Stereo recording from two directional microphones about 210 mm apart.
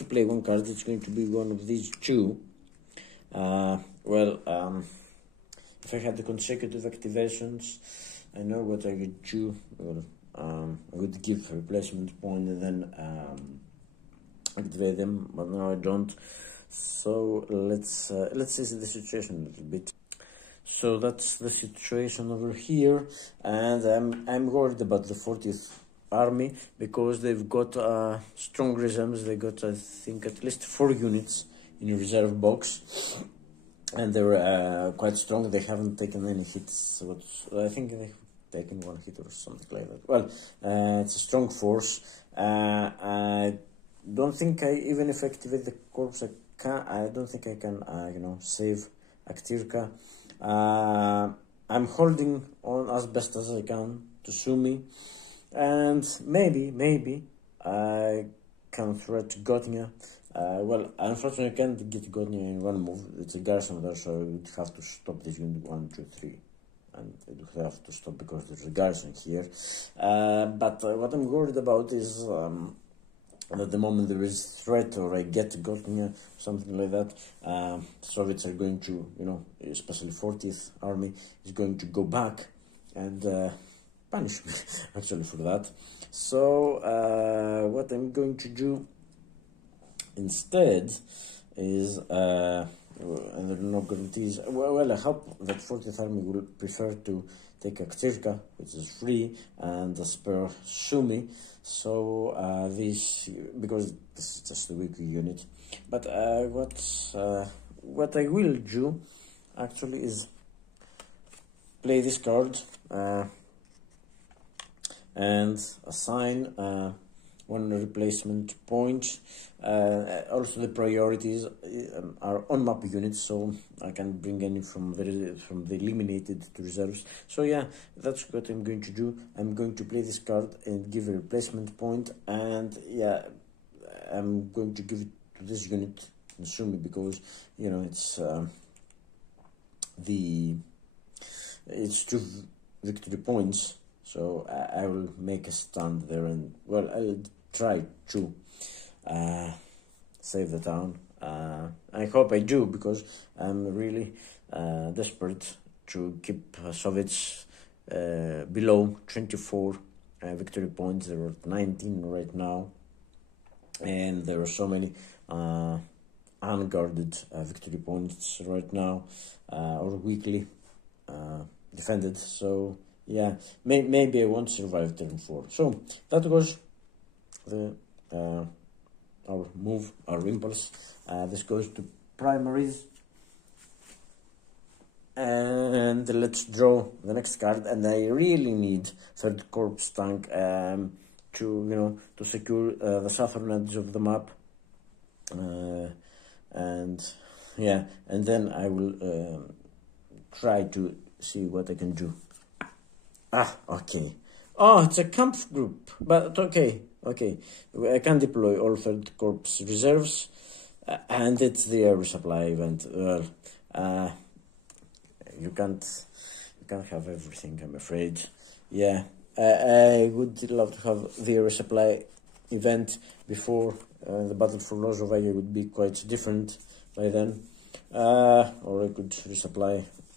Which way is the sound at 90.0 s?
25° right (ahead or behind).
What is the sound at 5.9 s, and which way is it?
Speech, 30° right (ahead or behind).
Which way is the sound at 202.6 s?
5° left (ahead or behind).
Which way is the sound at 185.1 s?
15° right (ahead or behind).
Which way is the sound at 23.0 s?
20° right (ahead or behind).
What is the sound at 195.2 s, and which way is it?
Mantra, 15° right (ahead or behind).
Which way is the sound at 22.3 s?
25° right (ahead or behind).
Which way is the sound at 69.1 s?
15° right (ahead or behind).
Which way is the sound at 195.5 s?
20° right (ahead or behind).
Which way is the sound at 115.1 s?
20° right (ahead or behind).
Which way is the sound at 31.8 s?
30° right (ahead or behind).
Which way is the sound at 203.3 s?
15° right (ahead or behind).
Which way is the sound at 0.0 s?
25° right (ahead or behind).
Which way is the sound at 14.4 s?
25° right (ahead or behind).